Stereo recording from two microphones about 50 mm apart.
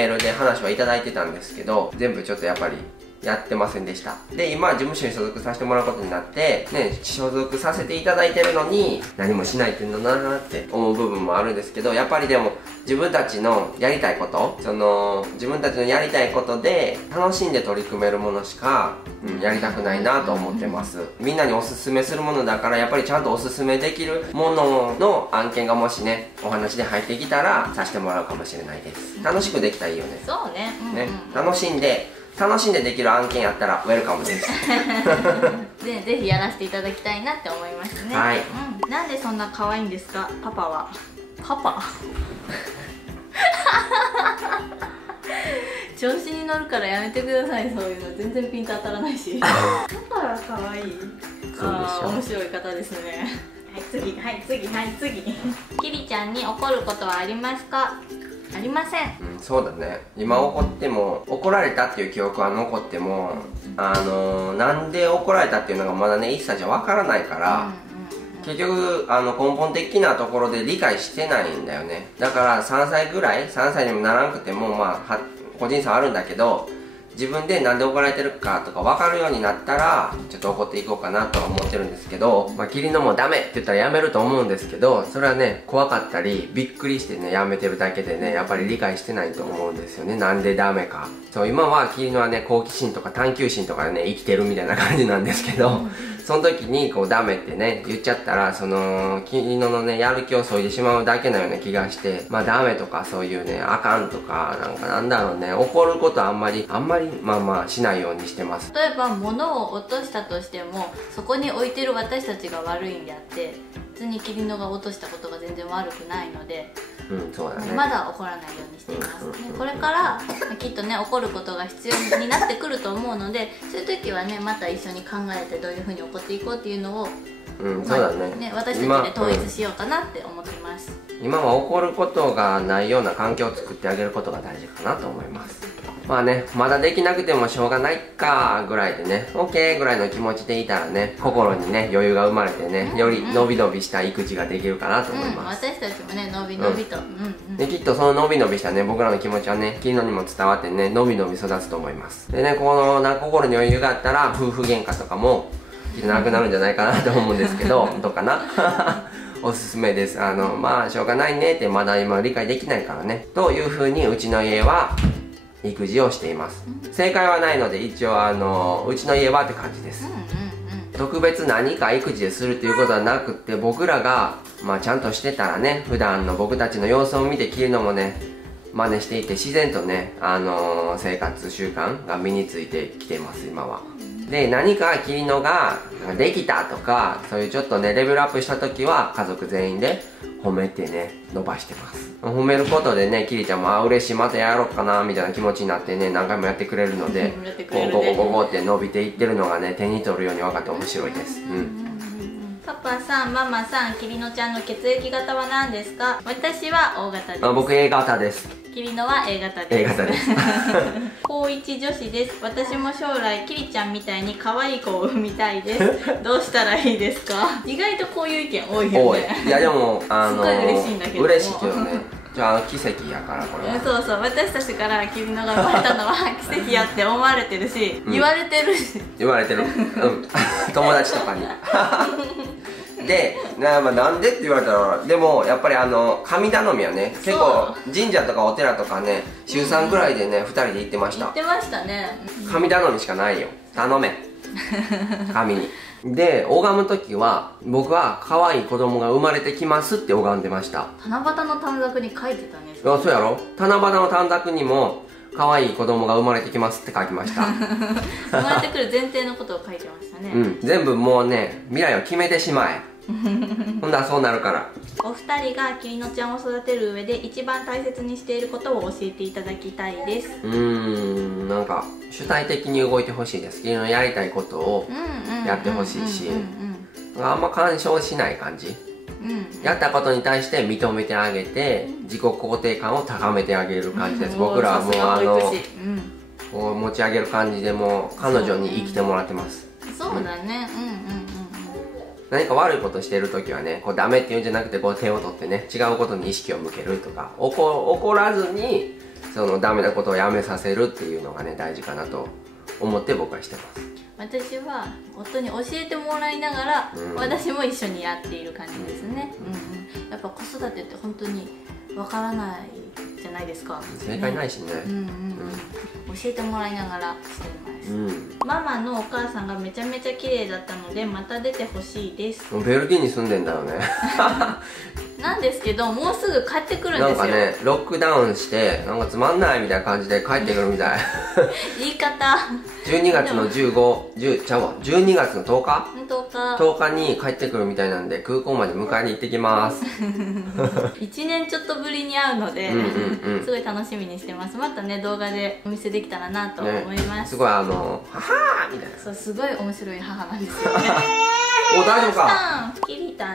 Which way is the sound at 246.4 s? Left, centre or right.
Right.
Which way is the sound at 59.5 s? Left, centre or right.
Centre.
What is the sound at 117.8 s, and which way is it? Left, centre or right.
Speech, centre.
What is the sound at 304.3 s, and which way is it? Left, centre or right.
Speech, centre.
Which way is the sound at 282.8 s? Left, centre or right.
Centre.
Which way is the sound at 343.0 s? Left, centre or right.
Centre.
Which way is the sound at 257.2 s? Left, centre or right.
Centre.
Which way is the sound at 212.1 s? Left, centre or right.
Centre.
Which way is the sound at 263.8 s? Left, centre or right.
Centre.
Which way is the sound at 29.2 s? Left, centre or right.
Centre.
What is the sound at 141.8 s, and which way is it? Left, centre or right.
Speech, centre.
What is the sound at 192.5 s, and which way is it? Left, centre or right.
A woman's voice, centre.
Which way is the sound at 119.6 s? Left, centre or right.
Centre.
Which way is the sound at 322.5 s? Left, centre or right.
Centre.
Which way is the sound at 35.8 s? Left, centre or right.
Centre.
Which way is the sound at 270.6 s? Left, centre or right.
Centre.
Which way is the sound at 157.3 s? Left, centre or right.
Centre.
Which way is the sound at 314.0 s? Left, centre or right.
Centre.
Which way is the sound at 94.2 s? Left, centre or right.
Centre.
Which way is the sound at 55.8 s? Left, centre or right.
Centre.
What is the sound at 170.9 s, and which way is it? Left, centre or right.
A man's voice, centre.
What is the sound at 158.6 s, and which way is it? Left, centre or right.
Speech, right.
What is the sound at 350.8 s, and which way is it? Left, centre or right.
Speech, centre.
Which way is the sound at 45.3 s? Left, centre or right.
Centre.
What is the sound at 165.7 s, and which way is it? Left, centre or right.
Speech, centre.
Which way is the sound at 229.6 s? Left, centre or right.
Centre.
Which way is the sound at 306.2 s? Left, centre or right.
Centre.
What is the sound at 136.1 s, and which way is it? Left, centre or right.
Speech, centre.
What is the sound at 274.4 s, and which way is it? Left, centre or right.
A woman's voice, centre.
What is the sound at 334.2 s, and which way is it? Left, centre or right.
Speech, centre.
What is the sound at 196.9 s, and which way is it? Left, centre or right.
A woman's voice, centre.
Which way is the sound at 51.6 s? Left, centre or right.
Centre.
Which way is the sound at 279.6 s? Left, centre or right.
Centre.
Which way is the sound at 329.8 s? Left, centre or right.
Centre.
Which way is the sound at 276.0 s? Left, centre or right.
Centre.